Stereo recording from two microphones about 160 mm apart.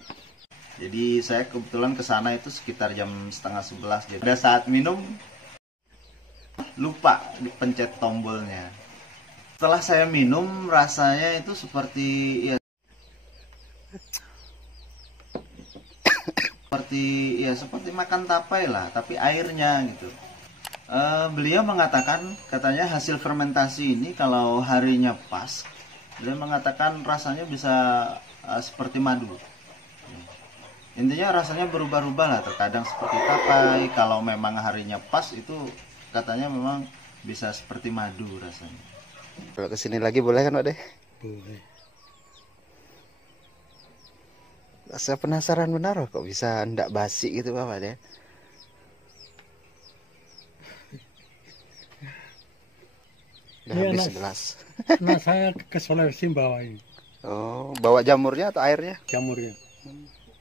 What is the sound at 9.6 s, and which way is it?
A man's voice, 20° left (ahead or behind).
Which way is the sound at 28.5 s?
20° left (ahead or behind).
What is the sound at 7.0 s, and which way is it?
A man's voice, 20° left (ahead or behind).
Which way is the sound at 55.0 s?
75° left (ahead or behind).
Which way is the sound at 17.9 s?
20° left (ahead or behind).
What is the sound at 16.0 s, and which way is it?
Cough, 10° left (ahead or behind).